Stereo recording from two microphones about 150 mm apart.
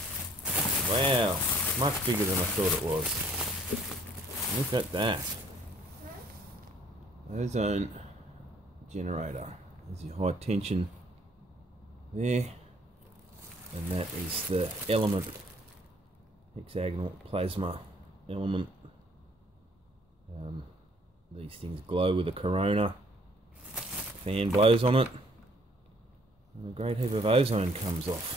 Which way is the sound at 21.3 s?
35° right (ahead or behind).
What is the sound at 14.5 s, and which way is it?
Speech, 40° right (ahead or behind).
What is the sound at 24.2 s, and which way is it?
Speech, 40° right (ahead or behind).